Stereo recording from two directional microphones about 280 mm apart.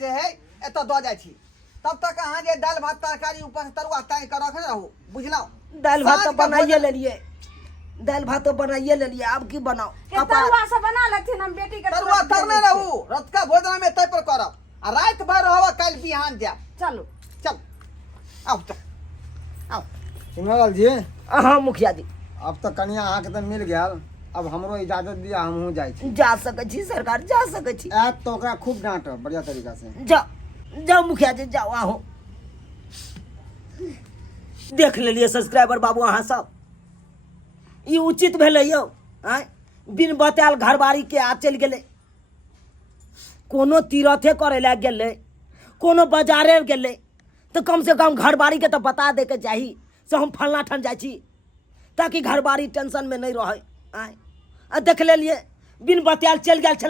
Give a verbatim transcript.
है एत द जाय छी तब तक अहाँ जे दाल भात तरकारी ऊपर से तरुआ ताई कर रख रहो बुझलौ दाल भात तो बनाइए लेलिए दाल भात तो बनाइए लेलिए अब की बनाओ तरुआ से बना लेथिन हम बेटी के तरुआ तरने रहू रतका भोजन में तय पर करब आ रात भर रहब काल बिहान जा चलो चल आओ चल आओ सिंहलाल जी हां मुखिया जी अब तो कन्या अहाँ के त मिल गेल अब हमरो इजाजत दिया हमहू जाय छी जा सकै छी सरकार जा सकै छी आ तो ओकरा खूब डांट बढ़िया तरीका से जा जाओ मुखिया जी जाओ आओ देख लेलिए सब्सक्राइबर बाबू अहाँ सब ई उचित भेलै यौ आय बिन बताल घरबारी के आ चल गेलै कोनो तीरथे करे लाग गेलै कोनो बाजारे गेलै तो कम से कम घरबारी के तो बता दे के चाही से हम फलना ठन जाय छी ताकि घरबारी टेंशन में नहीं रहे आय आ देख लेलिए बिन बताल चल गेल।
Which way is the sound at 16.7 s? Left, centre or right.
Centre.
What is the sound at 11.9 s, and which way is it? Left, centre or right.
Speech, centre.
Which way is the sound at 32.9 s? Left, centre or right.
Centre.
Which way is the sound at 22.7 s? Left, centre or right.
Centre.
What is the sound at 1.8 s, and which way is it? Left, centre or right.
Speech, centre.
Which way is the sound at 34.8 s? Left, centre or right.
Centre.